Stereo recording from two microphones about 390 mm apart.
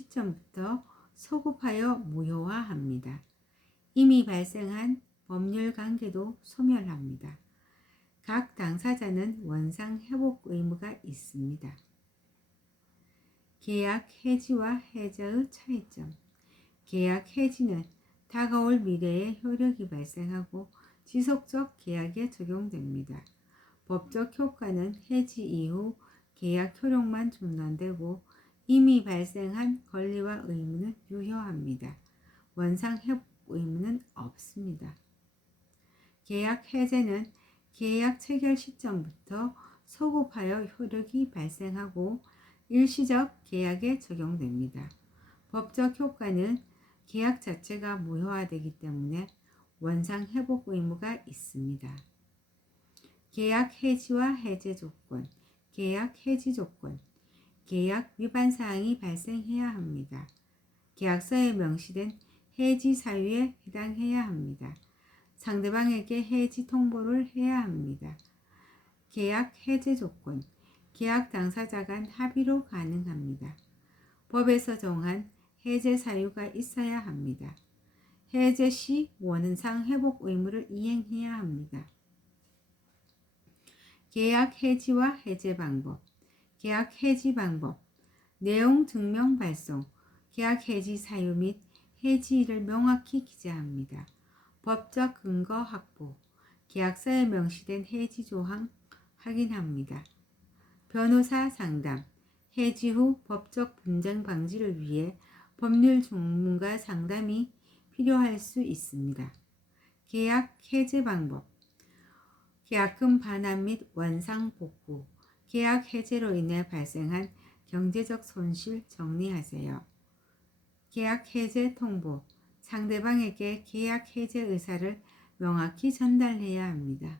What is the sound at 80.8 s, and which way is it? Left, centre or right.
Speech, centre.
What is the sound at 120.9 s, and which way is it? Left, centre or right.
Speech, centre.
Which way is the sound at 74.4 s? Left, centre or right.
Centre.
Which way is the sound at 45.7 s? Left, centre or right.
Centre.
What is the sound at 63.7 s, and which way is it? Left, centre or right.
Speech, centre.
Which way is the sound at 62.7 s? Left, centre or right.
Centre.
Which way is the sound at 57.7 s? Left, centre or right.
Centre.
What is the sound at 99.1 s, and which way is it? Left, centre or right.
Speech, centre.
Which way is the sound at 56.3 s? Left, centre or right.
Centre.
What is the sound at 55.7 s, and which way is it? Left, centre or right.
A woman's voice, centre.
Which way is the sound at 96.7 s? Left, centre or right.
Centre.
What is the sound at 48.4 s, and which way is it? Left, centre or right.
A woman's voice, centre.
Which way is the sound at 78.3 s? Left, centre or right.
Centre.